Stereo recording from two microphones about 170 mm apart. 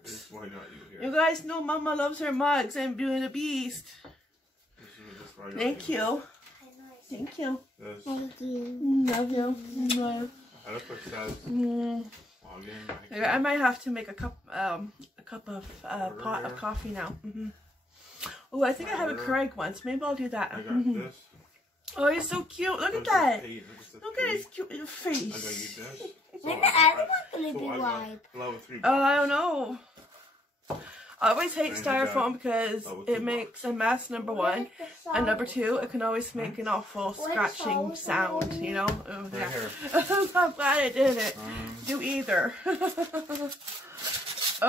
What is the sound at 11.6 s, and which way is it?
Speech, centre (ahead or behind).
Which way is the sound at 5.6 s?
5° left (ahead or behind).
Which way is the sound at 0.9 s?
5° left (ahead or behind).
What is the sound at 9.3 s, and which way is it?
Speech, 30° left (ahead or behind).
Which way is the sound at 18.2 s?
Centre (ahead or behind).